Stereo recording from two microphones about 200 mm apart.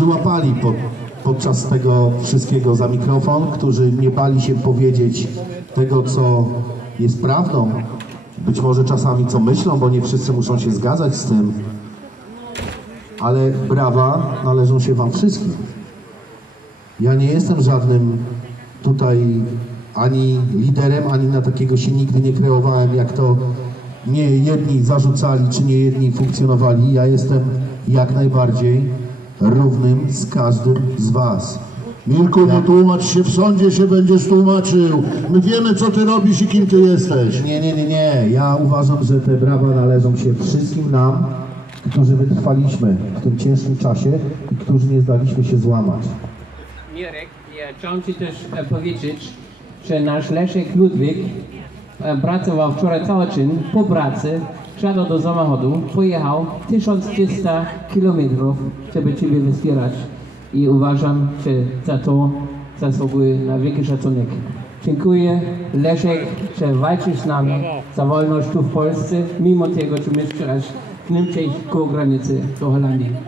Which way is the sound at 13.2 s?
30° right (ahead or behind).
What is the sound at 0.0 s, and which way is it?
A man's voice, 40° right (ahead or behind).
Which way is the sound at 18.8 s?
45° right (ahead or behind).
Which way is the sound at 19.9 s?
45° right (ahead or behind).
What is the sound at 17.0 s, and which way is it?
A man's voice, 45° right (ahead or behind).